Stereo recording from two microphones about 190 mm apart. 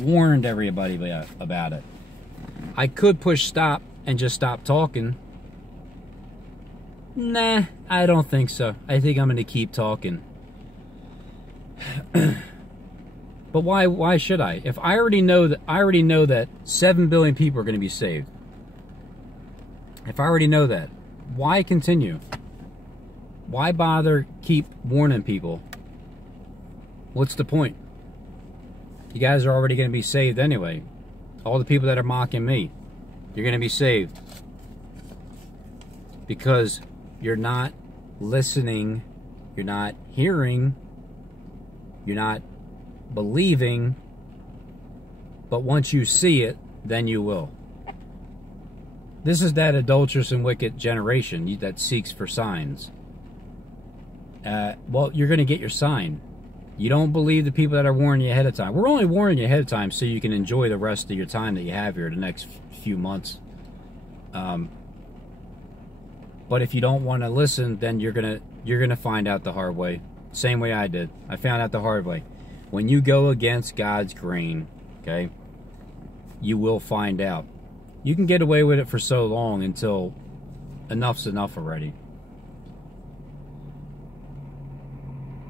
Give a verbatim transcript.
warned everybody about it. I could push stop and just stop talking. Nah, I don't think so. I think I'm gonna keep talking. But why why should I? If I already know that I already know that seven billion people are gonna be saved. If I already know that, why continue? Why bother keep warning people? What's the point? You guys are already going to be saved anyway. All the people that are mocking me, you're going to be saved. Because you're not listening, you're not hearing, you're not believing, but once you see it, then you will. This is that adulterous and wicked generation that seeks for signs. Uh, well, you're going to get your sign. You don't believe the people that are warning you ahead of time. We're only warning you ahead of time so you can enjoy the rest of your time that you have here the next few months. Um, but if you don't want to listen, then you're gonna you're gonna find out the hard way. Same way I did. I found out the hard way. When you go against God's grain, okay, you will find out. You can get away with it for so long until enough's enough already.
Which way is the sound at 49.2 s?
15° left (ahead or behind).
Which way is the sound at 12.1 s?
10° left (ahead or behind).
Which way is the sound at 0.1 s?
15° left (ahead or behind).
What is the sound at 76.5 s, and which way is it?
Speech, 10° left (ahead or behind).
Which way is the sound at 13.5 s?
5° left (ahead or behind).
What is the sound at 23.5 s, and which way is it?
Speech, 10° left (ahead or behind).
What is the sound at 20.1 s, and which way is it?
Speech, 20° left (ahead or behind).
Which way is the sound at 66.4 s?
15° left (ahead or behind).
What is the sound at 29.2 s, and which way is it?
Speech, 15° left (ahead or behind).